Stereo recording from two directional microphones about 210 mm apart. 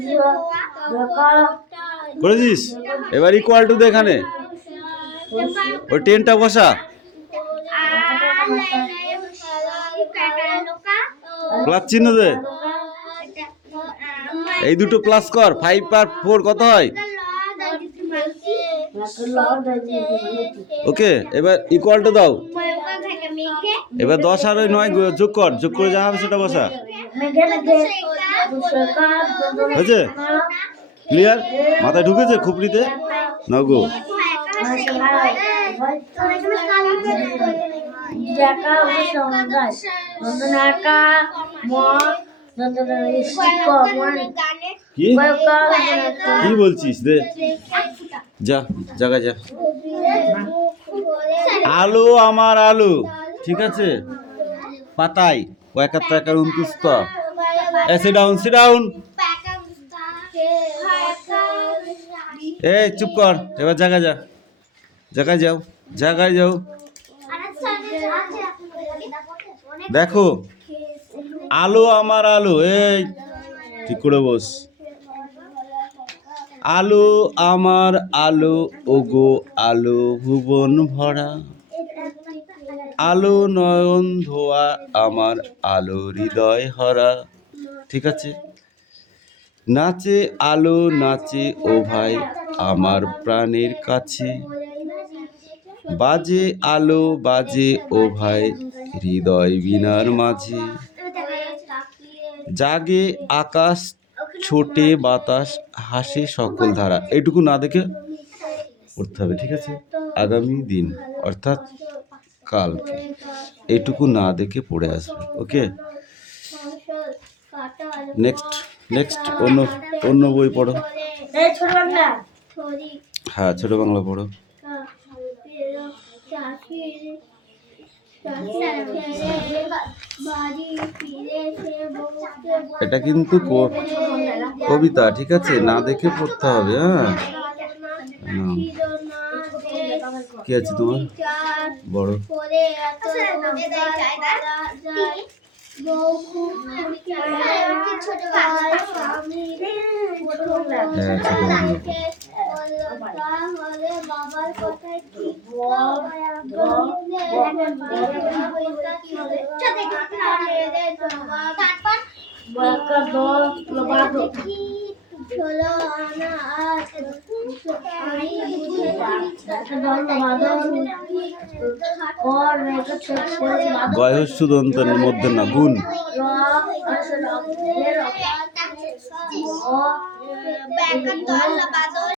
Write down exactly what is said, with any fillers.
করেছিস? এবার equal to এখানে ওই টেনটা বসা, প্লাস চিহ্ন দে, এই দুটো প্লাস কর। ফাইভ আর ফোর কত হয়? ওকে, এবার ইকুয়াল টু দাও। এবার দশ আর ওই নয় যোগ কর, যোগ করে যা হবে সেটা বসা। হয়েছে? ক্লিয়ার? মাথায় ঢুকেছে খুপড়িতে? না গো, কি বলছিস? দে যা, জায়গা যা। আলো আমার আলো, ঠিক আছে? পাতায় ও একাত্তর একার উনত্রিশ তো sit down, sit down. এই চুপ কর, এবার জায়গায় যা, জায়গায় যাও, জায়গায় যাও। দেখো, আলো আমার আলো, এই ঠিক করে বস। আলো আমার আলো, ওগো আলো ভুবন ভরা, আলো নয়ন ধোয়া আমার আলো হৃদয় হরা। ঠিক আছে? নাচে আলো নাচে ও ভাই আমার প্রাণের কাছে, বাজে আলো বাজে ও ভাই হৃদয় বীণার মাঝে, জাগে আকাশ ছোটে বাতাস হাসে সকল ধারা। এইটুকু না দেখে পড়তে হবে, ঠিক আছে? আগামী দিন অর্থাৎ কালকে এইটুকু না দেখে পড়ে আসবে। ওকে, নেক্সট নেক্সট অন্য অন্য বই পড়ো। হ্যাঁ, ছোট বাংলা পড়ো। এটা কিন্তু কবিতা, ঠিক আছে? না দেখে পড়তে হবে। হ্যাঁ, কি আছে তোমার? বড় গয়হস্যু দন্তের মধ্যে না গুণ।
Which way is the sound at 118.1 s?
30° left (ahead or behind).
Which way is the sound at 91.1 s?
35° left (ahead or behind).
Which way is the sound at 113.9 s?
35° left (ahead or behind).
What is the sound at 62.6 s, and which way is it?
A man's voice, 45° left (ahead or behind).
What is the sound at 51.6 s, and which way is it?
Speech, 30° left (ahead or behind).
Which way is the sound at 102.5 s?
35° left (ahead or behind).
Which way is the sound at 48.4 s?
25° left (ahead or behind).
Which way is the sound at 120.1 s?
40° left (ahead or behind).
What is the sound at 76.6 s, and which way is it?
Mantra, 30° left (ahead or behind).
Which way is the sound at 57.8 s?
25° left (ahead or behind).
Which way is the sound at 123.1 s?
30° left (ahead or behind).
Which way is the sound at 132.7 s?
25° left (ahead or behind).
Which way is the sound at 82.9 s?
35° left (ahead or behind).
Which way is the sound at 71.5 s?
30° left (ahead or behind).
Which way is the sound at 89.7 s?
35° left (ahead or behind).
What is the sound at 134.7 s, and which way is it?
Speech, 20° left (ahead or behind).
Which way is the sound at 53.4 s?
45° left (ahead or behind).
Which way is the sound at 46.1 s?
35° left (ahead or behind).